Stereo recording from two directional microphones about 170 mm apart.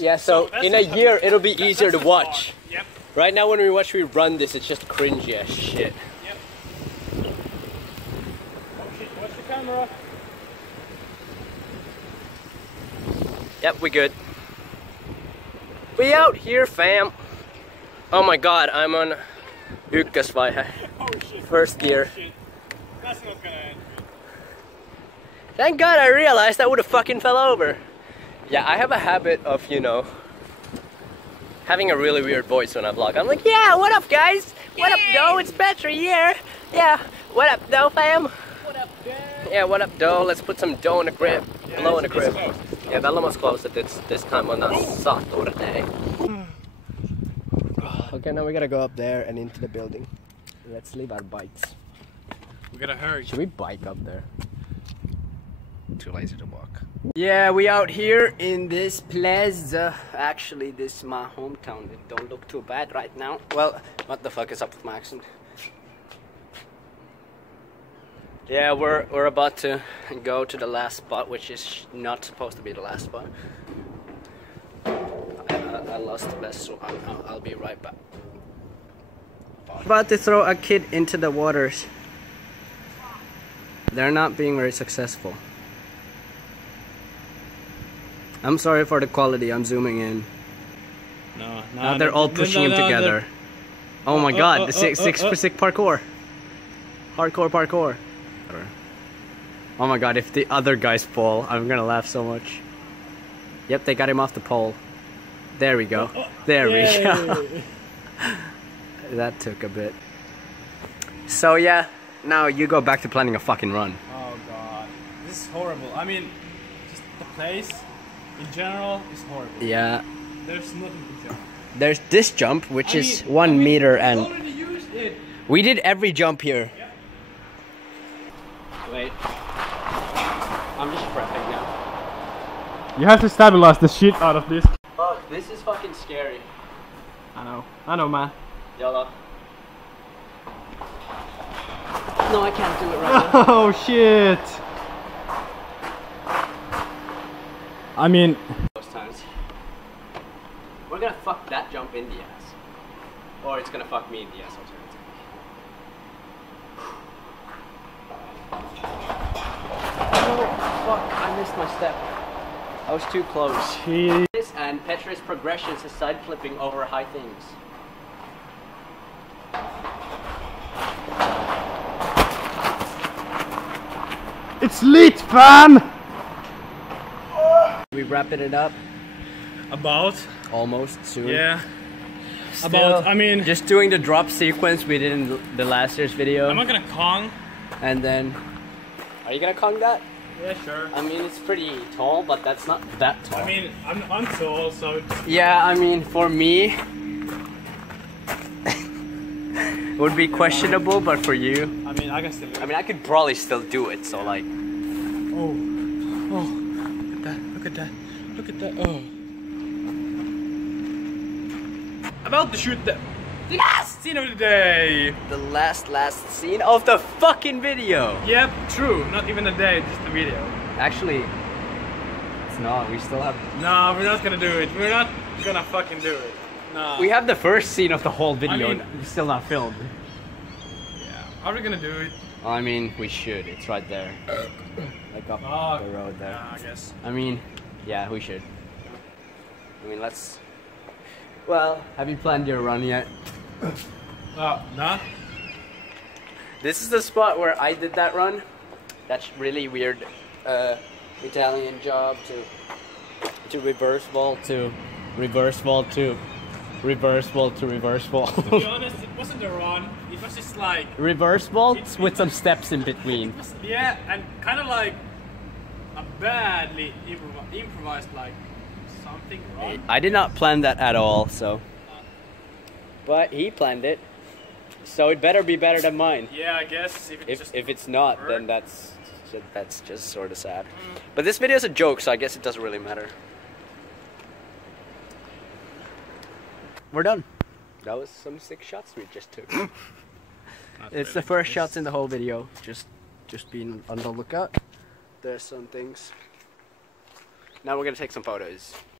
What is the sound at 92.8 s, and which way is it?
Speech, 5° right (ahead or behind).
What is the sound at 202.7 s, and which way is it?
Speech, centre (ahead or behind).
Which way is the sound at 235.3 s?
35° left (ahead or behind).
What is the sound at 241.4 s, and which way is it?
Speech, 20° left (ahead or behind).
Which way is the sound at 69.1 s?
5° right (ahead or behind).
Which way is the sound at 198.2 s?
Centre (ahead or behind).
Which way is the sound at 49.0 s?
45° left (ahead or behind).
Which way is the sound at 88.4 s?
5° right (ahead or behind).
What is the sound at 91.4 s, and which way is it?
Speech, 35° right (ahead or behind).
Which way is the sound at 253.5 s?
45° left (ahead or behind).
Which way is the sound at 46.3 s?
65° right (ahead or behind).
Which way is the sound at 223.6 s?
15° right (ahead or behind).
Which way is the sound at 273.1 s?
50° left (ahead or behind).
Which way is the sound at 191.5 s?
30° left (ahead or behind).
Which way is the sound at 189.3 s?
30° left (ahead or behind).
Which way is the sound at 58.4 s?
30° left (ahead or behind).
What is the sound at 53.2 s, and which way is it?
Speech, 25° left (ahead or behind).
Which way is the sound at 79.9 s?
5° right (ahead or behind).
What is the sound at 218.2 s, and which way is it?
Speech, 10° right (ahead or behind).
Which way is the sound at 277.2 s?
45° left (ahead or behind).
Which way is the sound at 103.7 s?
10° right (ahead or behind).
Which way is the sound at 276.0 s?
50° left (ahead or behind).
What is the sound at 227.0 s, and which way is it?
Speech, centre (ahead or behind).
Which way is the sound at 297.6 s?
5° left (ahead or behind).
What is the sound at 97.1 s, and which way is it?
Speech, 5° right (ahead or behind).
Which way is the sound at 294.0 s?
25° left (ahead or behind).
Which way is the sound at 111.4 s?
10° right (ahead or behind).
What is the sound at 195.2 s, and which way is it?
Speech, 5° right (ahead or behind).